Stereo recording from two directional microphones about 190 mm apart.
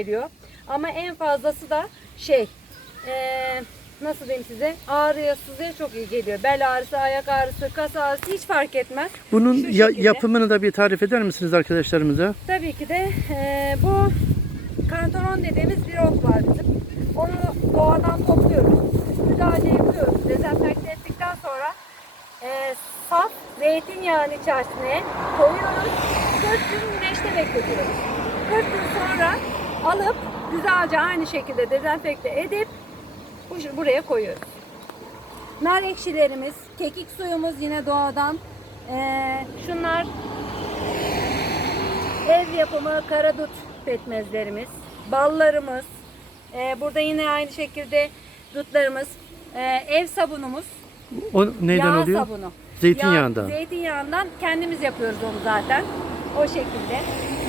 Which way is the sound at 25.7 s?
30° left (ahead or behind).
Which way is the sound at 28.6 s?
60° left (ahead or behind).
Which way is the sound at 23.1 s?
5° right (ahead or behind).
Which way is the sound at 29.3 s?
45° left (ahead or behind).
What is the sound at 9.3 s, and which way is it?
Speech, 10° left (ahead or behind).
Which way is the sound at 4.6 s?
Centre (ahead or behind).